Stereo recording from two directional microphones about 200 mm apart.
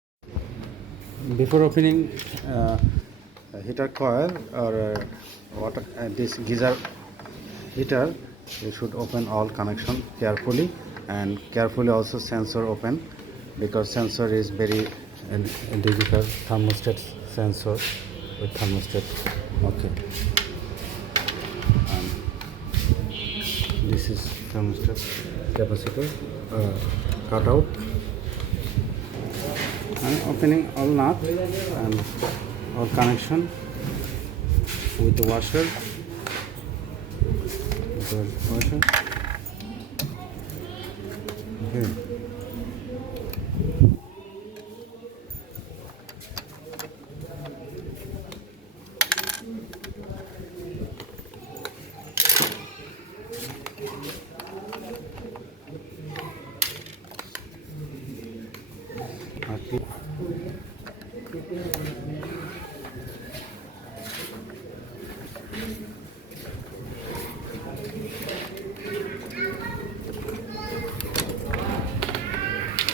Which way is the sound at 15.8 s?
10° right (ahead or behind).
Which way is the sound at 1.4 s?
40° right (ahead or behind).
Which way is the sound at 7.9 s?
10° right (ahead or behind).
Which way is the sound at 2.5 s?
20° right (ahead or behind).